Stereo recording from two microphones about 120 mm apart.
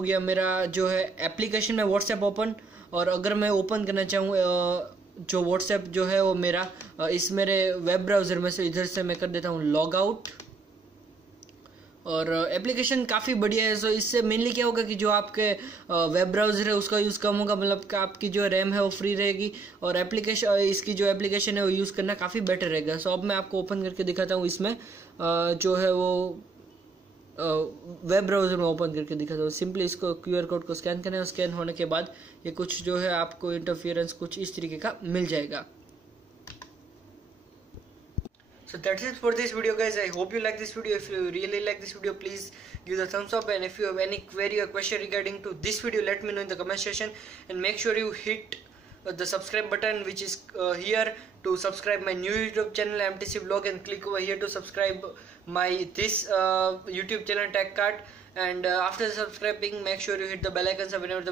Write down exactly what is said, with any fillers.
हो गया मेरा जो है एप्लीकेशन में व्हाट्सएप ओपन। और अगर मैं ओपन करना चाहूँ जो व्हाट्सएप जो है वो मेरा इस मेरे वेब ब्राउज़र में से इधर से मैं कर देता हूँ लॉग आउट। और एप्लीकेशन काफ़ी बढ़िया है। सो इससे मेनली क्या होगा कि जो आपके वेब ब्राउज़र है उसका यूज़ कम होगा, मतलब कि आपकी जो रैम है वो फ्री रहेगी और एप्लीकेशन इसकी जो एप्लीकेशन है वो यूज़ करना काफ़ी बेटर रहेगा। सो अब मैं आपको ओपन करके दिखाता हूँ, इसमें जो है वो वेब ब्राउज़र में ओपन करके दिखाता हूँ। सिंपली इसको क्यूआर कोड को स्कैन करना है और स्कैन होने के बाद ये कुछ जो है आपको इंटरफेरेंस कुछ इस तरीके का मिल जाएगा। So that's it for this video guys. I hope you like this video. If you really like this video, please give the thumbs up, and if you have any query or question regarding to this video, let me know in the comment section, and make sure you hit uh, the subscribe button which is uh, here to subscribe my new YouTube channel M T C Vlog, and click over here to subscribe my this uh, YouTube channel Tech Cart. And uh, after subscribing, make sure you hit the bell icon so whenever the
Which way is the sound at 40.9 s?
5° left (ahead or behind).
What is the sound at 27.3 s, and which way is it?
A man's voice, 15° right (ahead or behind).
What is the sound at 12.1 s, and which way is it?
Speech, 10° right (ahead or behind).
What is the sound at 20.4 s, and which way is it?
A man's voice, 20° right (ahead or behind).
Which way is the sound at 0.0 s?
15° right (ahead or behind).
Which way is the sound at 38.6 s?
10° left (ahead or behind).